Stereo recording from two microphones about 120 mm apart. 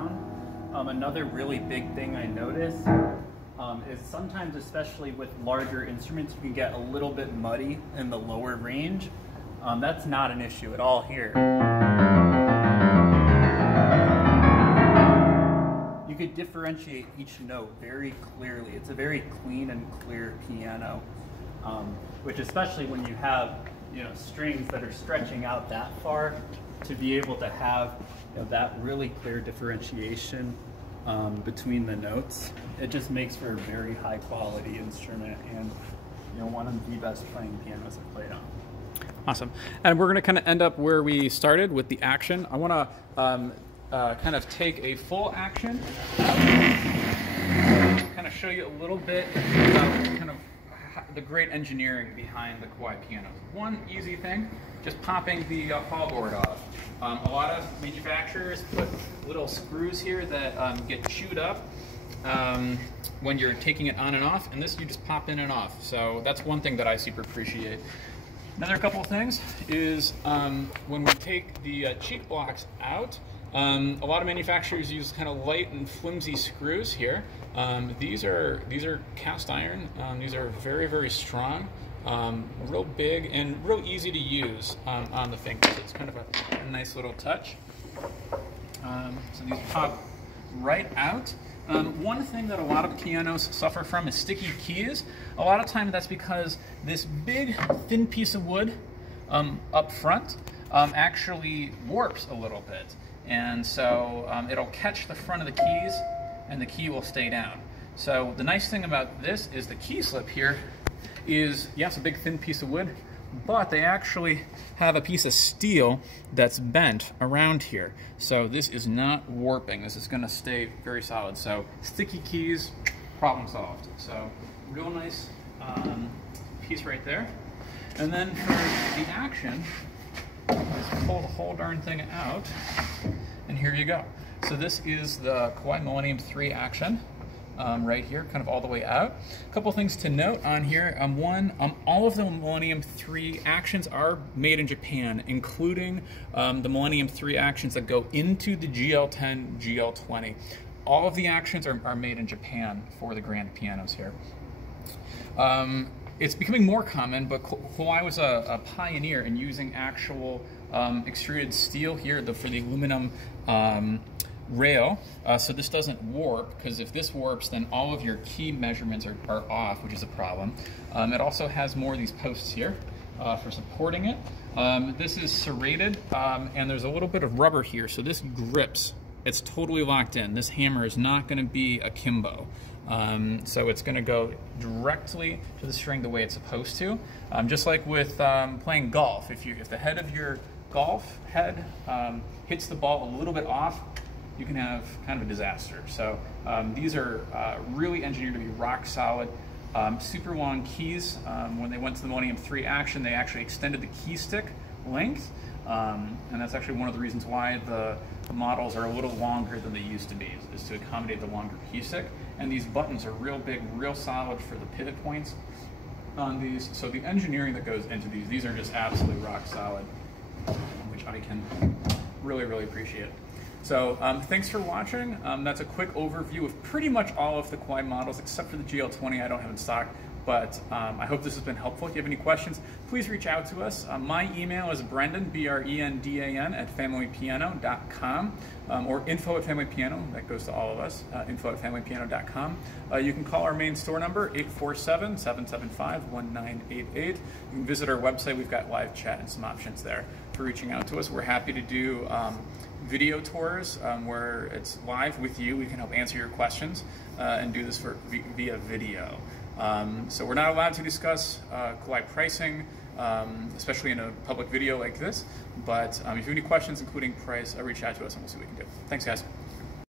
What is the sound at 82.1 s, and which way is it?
A man's voice, 80° left.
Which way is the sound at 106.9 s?
Centre (ahead or behind).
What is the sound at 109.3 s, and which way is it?
Speech, 60° left (ahead or behind).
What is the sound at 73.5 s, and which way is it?
A man's voice, 75° left (ahead or behind).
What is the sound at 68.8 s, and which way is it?
Speech, centre (ahead or behind).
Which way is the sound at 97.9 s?
90° left.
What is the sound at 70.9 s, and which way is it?
Speech, 90° left.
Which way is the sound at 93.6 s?
Centre (ahead or behind).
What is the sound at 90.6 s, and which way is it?
A man's voice, 15° right (ahead or behind).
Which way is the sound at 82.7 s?
65° left (ahead or behind).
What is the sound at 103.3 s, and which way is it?
Speech, 5° right (ahead or behind).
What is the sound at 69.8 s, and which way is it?
A man's voice, 70° left (ahead or behind).